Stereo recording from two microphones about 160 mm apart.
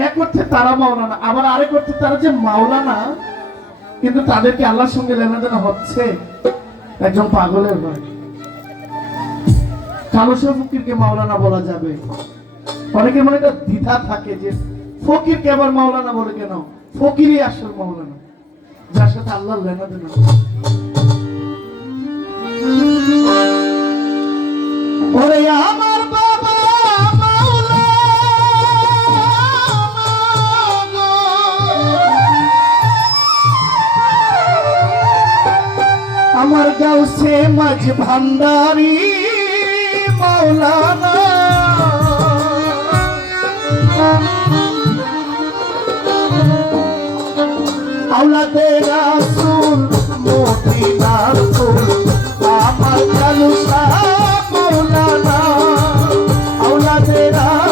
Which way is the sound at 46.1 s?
20° right (ahead or behind).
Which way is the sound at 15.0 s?
25° right (ahead or behind).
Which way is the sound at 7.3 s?
20° right (ahead or behind).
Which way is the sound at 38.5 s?
25° right (ahead or behind).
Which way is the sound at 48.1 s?
25° right (ahead or behind).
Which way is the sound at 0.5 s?
30° right (ahead or behind).